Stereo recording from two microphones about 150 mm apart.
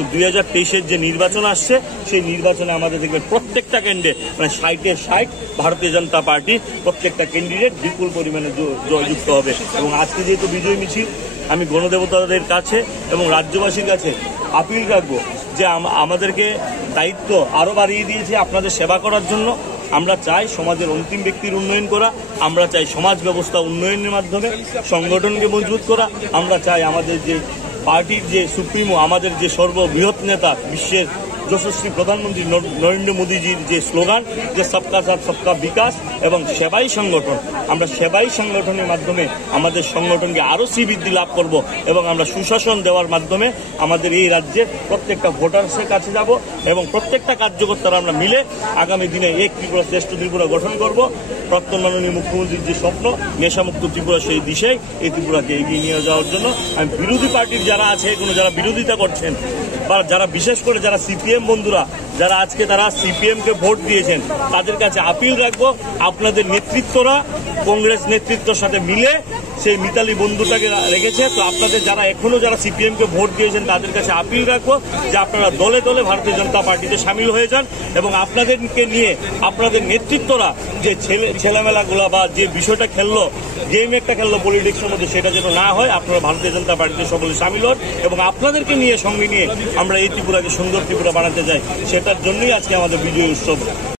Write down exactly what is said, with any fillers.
দুই হাজার তেইশের যে নির্বাচন আসছে সেই নির্বাচনে আমাদের দেখবেন প্রত্যেকটা কেন্দ্রে মানে ষাটের ষাট ভারতীয় জনতা পার্টির প্রত্যেকটা ক্যান্ডিডেট বিপুল পরিমাণে জয়যুক্ত হবে। এবং আজকে যেহেতু বিজয় মিছিল, আমি গণদেবতাদের কাছে এবং রাজ্যবাসীর কাছে আপিল রাখবো যে আমাদেরকে দায়িত্ব আরও বাড়িয়ে দিয়েছে আপনাদের সেবা করার জন্য। আমরা চাই সমাজের অন্তিম ব্যক্তির উন্নয়ন করা, আমরা চাই সমাজ ব্যবস্থা উন্নয়নের মাধ্যমে সংগঠনকে মজবুত করা, আমরা চাই আমাদের যে পার্টির যে সুপ্রিমো, আমাদের যে সর্ববৃহৎ নেতা, বিশ্বের যশস্বী প্রধানমন্ত্রী নরেন্দ্র মোদীজির যে স্লোগান যে সবকা সাথ সবকা বিকাশ এবং সেবাই সংগঠন, আমরা সেবাই সংগঠনের মাধ্যমে আমাদের সংগঠনকে আরও শ্রীবৃদ্ধি লাভ করব এবং আমরা সুশাসন দেওয়ার মাধ্যমে আমাদের এই রাজ্যের প্রত্যেকটা ভোটার্সের কাছে যাব এবং প্রত্যেকটা কার্যকর্তারা আমরা মিলে আগামী দিনে এক ত্রিপুরা শ্রেষ্ঠ ত্রিপুরা গঠন করব। প্রাক্তন মাননীয় মুখ্যমন্ত্রীর যে স্বপ্ন নেশামুক্ত ত্রিপুরা, সেই দিশেই এই ত্রিপুরাকে এগিয়ে নিয়ে যাওয়ার জন্য আমি বিরোধী পার্টির যারা আছে, কোনো যারা বিরোধিতা করছেন বা যারা বিশেষ করে যারা সিপিএম বন্ধুরা যারা আজকে তারা সিপিএমকে ভোট দিয়েছেন, তাদের কাছে আপিল রাখবো আপনাদের নেতৃত্বরা কংগ্রেস নেতৃত্বের সাথে মিলে সেই মিতালি বন্ধুটাকে রেখেছে। তো আপনাদের যারা এখনো যারা সিপিএমকে ভোট দিয়েছেন তাদের কাছে আপিল রাখবো যে আপনারা দলে দলে ভারতীয় জনতা পার্টিতে সামিল হয়ে যান এবং আপনাদেরকে নিয়ে আপনাদের নেতৃত্বরা যে ছেলে ছেলেমেলাগুলা বা যে বিষয়টা খেললো, গেম একটা খেললো পলিটিক্সের মধ্যে, সেটা যেন না হয়। আপনারা ভারতীয় জনতা পার্টিতে সকলে সামিল হন এবং আপনাদেরকে নিয়ে সঙ্গে নিয়ে আমরা এই ত্রিপুরাকে সুন্দর ত্রিপুরা বানাতে চাই। সেটার জন্যই আজকে আমাদের বিজয় উৎসব।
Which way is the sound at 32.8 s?
40° right (ahead or behind).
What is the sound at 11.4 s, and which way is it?
A man's voice, 40° right (ahead or behind).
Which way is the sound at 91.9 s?
45° right (ahead or behind).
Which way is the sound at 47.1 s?
40° right (ahead or behind).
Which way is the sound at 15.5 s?
45° right (ahead or behind).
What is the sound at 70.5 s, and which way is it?
A man's voice, 40° right (ahead or behind).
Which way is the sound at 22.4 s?
45° right (ahead or behind).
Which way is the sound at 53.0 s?
45° right (ahead or behind).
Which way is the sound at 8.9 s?
45° right (ahead or behind).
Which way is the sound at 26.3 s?
50° right (ahead or behind).